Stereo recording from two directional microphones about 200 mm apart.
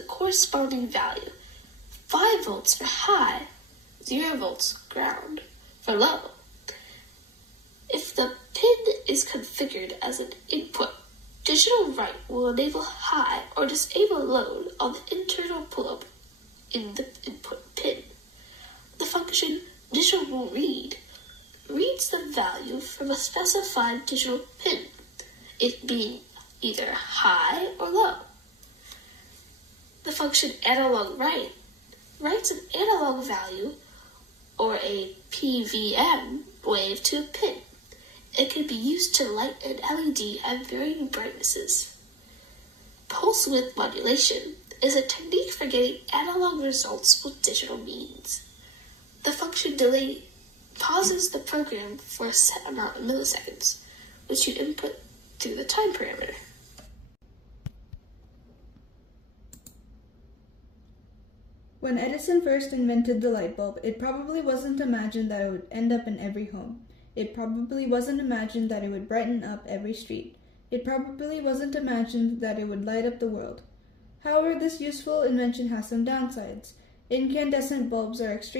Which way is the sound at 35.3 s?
35° right (ahead or behind).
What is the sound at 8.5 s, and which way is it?
Speech, 35° right (ahead or behind).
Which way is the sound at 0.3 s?
35° right (ahead or behind).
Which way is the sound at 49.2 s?
35° right (ahead or behind).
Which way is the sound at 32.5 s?
35° right (ahead or behind).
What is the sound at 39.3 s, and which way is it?
A woman's voice, 35° right (ahead or behind).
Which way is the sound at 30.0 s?
35° right (ahead or behind).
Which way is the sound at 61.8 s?
65° left (ahead or behind).